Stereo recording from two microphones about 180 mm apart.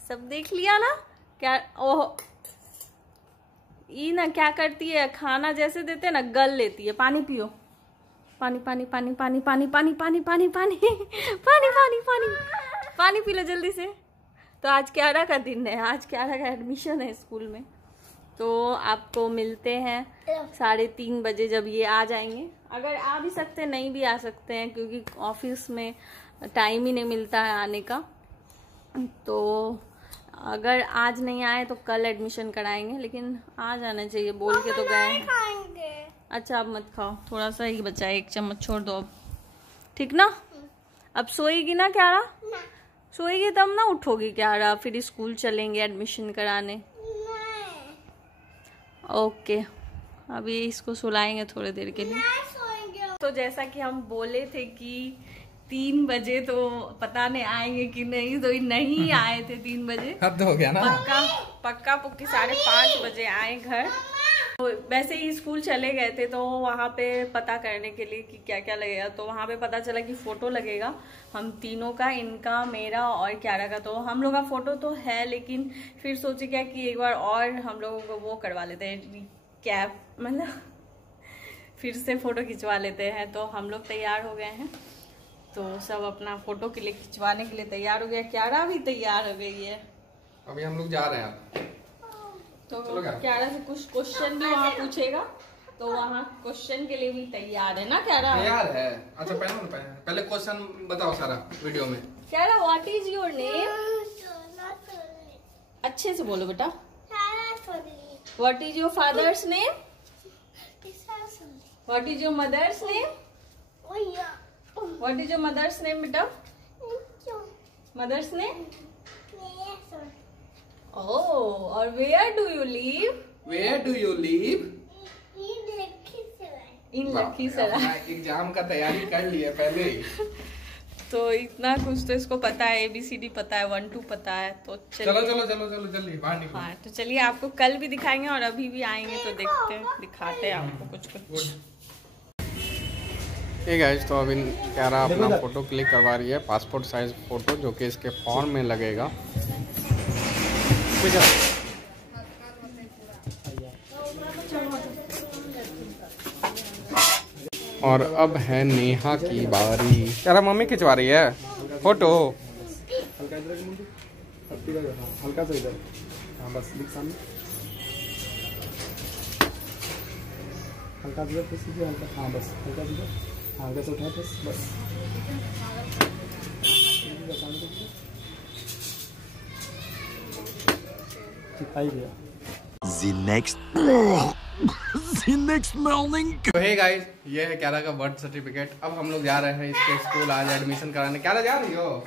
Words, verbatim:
सब देख लिया ना क्या। ओह ये ना क्या करती है, खाना जैसे देते हैं ना गल लेती है। पानी पियो, पानी पानी पानी पानी पानी पानी पानी पानी पानी पानी पानी पानी पानी पी लो जल्दी से। तो आज क्यारा का दिन है, आज क्यारा का एडमिशन है स्कूल में। तो आपको मिलते हैं साढ़े तीन बजे जब ये आ जाएंगे। अगर आ भी सकते हैं नहीं भी आ सकते हैं, क्योंकि ऑफिस में टाइम ही नहीं मिलता है आने का। तो अगर आज नहीं आए तो कल एडमिशन कराएंगे, लेकिन आ जाना चाहिए बोल के तो गए हैं। अच्छा अब मत खाओ, थोड़ा सा ही बचा है, एक चम्मच छोड़ दो अब, ठीक ना। अब सोएगी ना क्यारा? सोएगी तब ना उठोगी क्यारा, फिर स्कूल चलेंगे एडमिशन कराने। ओके अभी इसको सुलाएंगे थोड़ी देर के लिए। तो जैसा कि हम बोले थे कि तीन बजे तो पता नहीं आएंगे कि नहीं, तो नहीं आए थे तीन बजे। अब तो हो गया ना पक्का पक्का पुक्की साढ़े पाँच बजे आए घर। तो वैसे ही स्कूल चले गए थे तो वहाँ पे पता करने के लिए कि क्या क्या लगेगा। तो वहाँ पे पता चला कि फोटो लगेगा हम तीनों का, इनका, मेरा और क्यारा का। तो हम लोग का फोटो तो है, लेकिन फिर सोचे क्या कि एक बार और हम लोगों को वो करवा लेते हैं, कैप मतलब फिर से फोटो खिंचवा लेते हैं। तो हम लोग तैयार हो गए हैं, तो सब अपना फोटो के लिए खिंचवाने के लिए तैयार हो गया। क्यारा भी तैयार हो गई है। अभी हम लोग जा रहे हैं। तो क्यारा से कुछ क्वेश्चन भी वहाँ पूछेगा, तो वहाँ क्वेश्चन के लिए भी तैयार है ना क्यारा? तैयार है। अच्छा पहले पहले क्वेश्चन बताओ सारा वीडियो में। क्यारा व्हाट इज योर नेम? अच्छे से बोलो बेटा। What is your father's name? What is your mother's name? What is your mother's name, बेटा? Mother's name? Oh, और where do you live? Where do you live? In Lakhisarai. Exam का तैयारी कर लिया पहले ही। तो इतना कुछ तो इसको पता है, ए बी सी डी पता है, वन टू पता है। तो चलो चलो चलो चलो जल्दी बाहर निकलो। हाँ तो चलिए आपको कल भी दिखाएंगे और अभी भी आएंगे तो देखते हैं, दिखाते हैं आपको कुछ कुछ। हे गाइस, तो अभी क्यारा अपना फ़ोटो क्लिक करवा रही है, पासपोर्ट साइज़ फ़ोटो, जो कि इसके फॉर्म में लगेगा। ठीक है और अब है नेहा की बारी। क्यारा मम्मी खिंचवा रही है फोटो। हल्का सा इधर, हाँ बस सामने, हल्का इधर, हल्का, हाँ बस हल्का इधर, आगे से उठा बस बस। The next The next morning। तो हे गाइस, ये है क्यारा का बर्थ सर्टिफिकेट। अब हम लोग जा रहे हैं इसके स्कूल आज एडमिशन कराने। क्यारा जा रही हो?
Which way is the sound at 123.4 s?
25° left (ahead or behind).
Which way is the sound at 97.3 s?
30° right (ahead or behind).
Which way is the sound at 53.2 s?
5° left (ahead or behind).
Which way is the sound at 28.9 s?
10° right (ahead or behind).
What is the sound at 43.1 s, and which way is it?
A woman's voice, 10° left (ahead or behind).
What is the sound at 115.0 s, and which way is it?
A woman's voice, 15° right (ahead or behind).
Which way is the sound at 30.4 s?
10° right (ahead or behind).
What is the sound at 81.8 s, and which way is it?
A woman's voice, centre (ahead or behind).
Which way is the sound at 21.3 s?
10° right (ahead or behind).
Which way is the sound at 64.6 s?
Centre (ahead or behind).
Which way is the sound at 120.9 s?
20° right (ahead or behind).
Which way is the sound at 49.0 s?
Centre (ahead or behind).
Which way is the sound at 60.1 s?
70° left (ahead or behind).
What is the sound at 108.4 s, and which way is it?
A woman's voice, 25° right (ahead or behind).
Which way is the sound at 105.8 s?
30° right (ahead or behind).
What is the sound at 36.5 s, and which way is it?
A woman's voice, 20° right (ahead or behind).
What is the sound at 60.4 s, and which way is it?
Speech, 55° left (ahead or behind).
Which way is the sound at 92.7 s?
30° right (ahead or behind).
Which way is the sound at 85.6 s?
5° right (ahead or behind).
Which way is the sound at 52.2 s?
60° left (ahead or behind).